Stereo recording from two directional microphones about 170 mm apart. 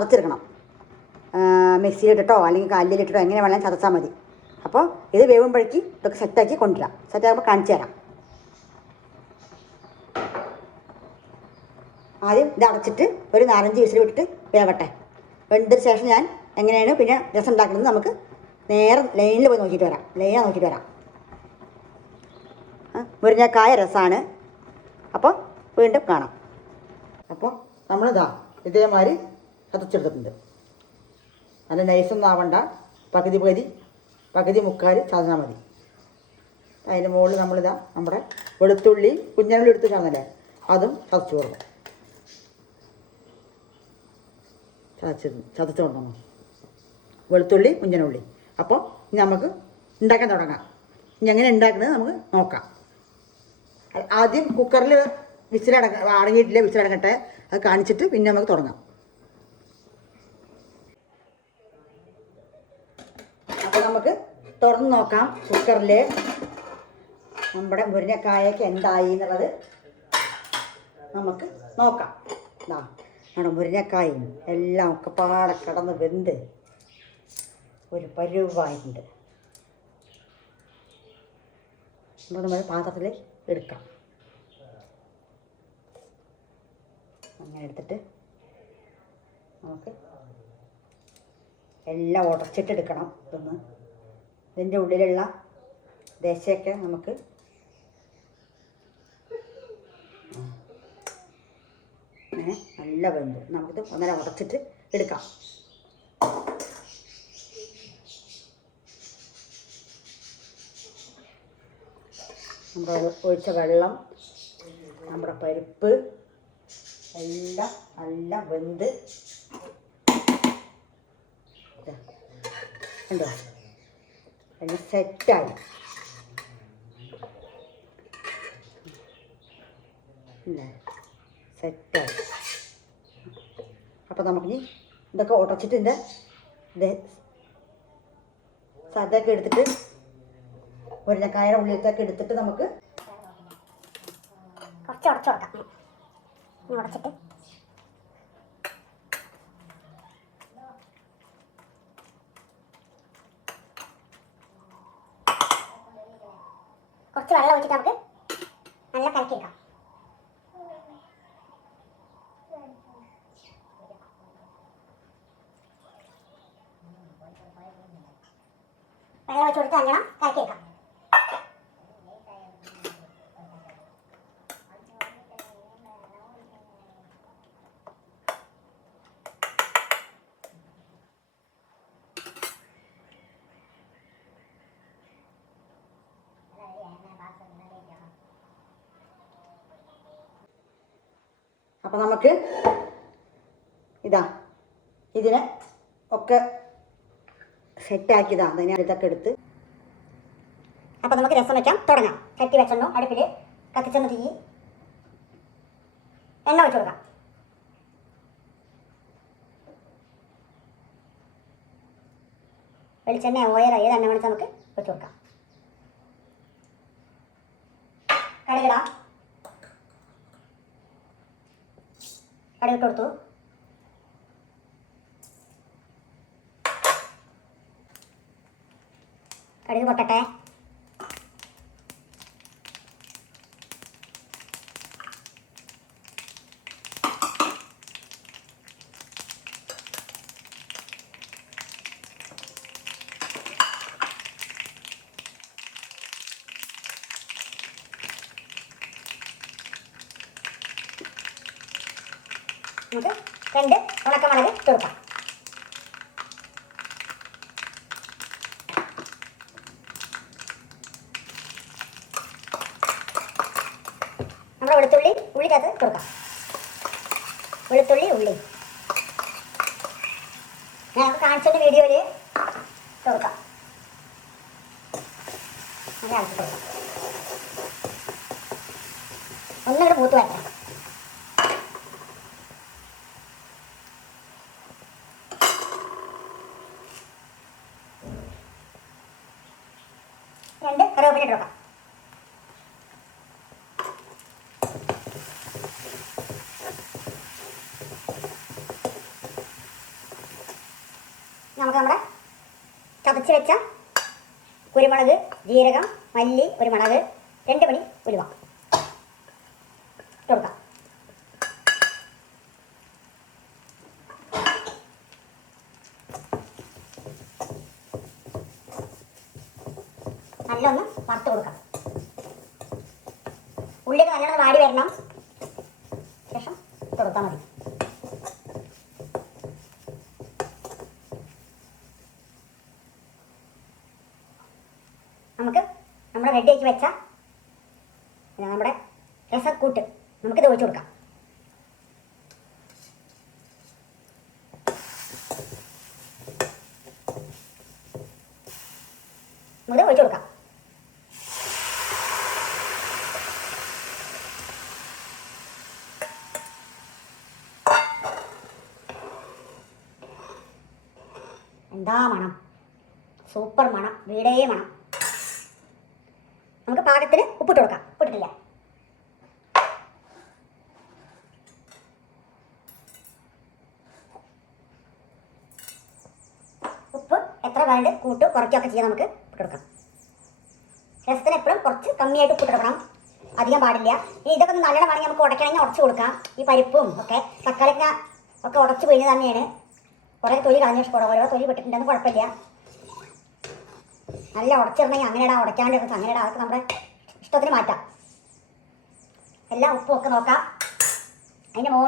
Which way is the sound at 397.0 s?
55° left (ahead or behind).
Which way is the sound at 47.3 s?
90° left.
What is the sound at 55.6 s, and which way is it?
A woman's voice, 65° left (ahead or behind).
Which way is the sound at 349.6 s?
55° left (ahead or behind).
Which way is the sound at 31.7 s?
90° left.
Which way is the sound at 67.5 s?
75° left (ahead or behind).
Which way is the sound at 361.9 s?
50° left (ahead or behind).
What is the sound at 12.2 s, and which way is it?
A woman's voice, 45° left (ahead or behind).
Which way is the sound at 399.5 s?
55° left (ahead or behind).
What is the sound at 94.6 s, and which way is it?
A woman's voice, 65° left (ahead or behind).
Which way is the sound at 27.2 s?
65° left (ahead or behind).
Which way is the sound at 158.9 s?
45° left (ahead or behind).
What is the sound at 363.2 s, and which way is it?
A woman's voice, 55° left (ahead or behind).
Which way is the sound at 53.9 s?
90° left.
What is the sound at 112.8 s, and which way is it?
Speech, 65° left (ahead or behind).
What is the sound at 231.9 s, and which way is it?
Typing, centre (ahead or behind).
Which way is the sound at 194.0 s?
65° left (ahead or behind).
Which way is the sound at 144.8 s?
45° left (ahead or behind).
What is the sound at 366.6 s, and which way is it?
Speech, 50° left (ahead or behind).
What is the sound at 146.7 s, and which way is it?
Speech, 35° left (ahead or behind).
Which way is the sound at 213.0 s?
55° left (ahead or behind).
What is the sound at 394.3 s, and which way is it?
A woman's voice, 50° left (ahead or behind).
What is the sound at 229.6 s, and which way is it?
Speech, 55° left (ahead or behind).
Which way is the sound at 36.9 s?
90° left.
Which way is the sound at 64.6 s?
85° left.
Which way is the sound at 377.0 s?
50° left (ahead or behind).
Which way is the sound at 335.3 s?
50° left (ahead or behind).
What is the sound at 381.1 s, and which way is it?
A woman's voice, 50° left (ahead or behind).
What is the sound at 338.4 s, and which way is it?
A woman's voice, 55° left (ahead or behind).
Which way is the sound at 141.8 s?
70° left (ahead or behind).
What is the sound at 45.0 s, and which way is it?
Speech, 90° left.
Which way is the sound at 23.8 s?
Centre (ahead or behind).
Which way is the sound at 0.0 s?
15° left (ahead or behind).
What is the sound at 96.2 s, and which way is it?
A woman's voice, 55° left (ahead or behind).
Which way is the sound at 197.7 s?
70° left (ahead or behind).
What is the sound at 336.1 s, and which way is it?
A woman's voice, 55° left (ahead or behind).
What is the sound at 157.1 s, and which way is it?
A woman's voice, 45° left (ahead or behind).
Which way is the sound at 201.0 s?
35° left (ahead or behind).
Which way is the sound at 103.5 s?
80° left.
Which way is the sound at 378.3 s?
45° left (ahead or behind).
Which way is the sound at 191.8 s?
75° left (ahead or behind).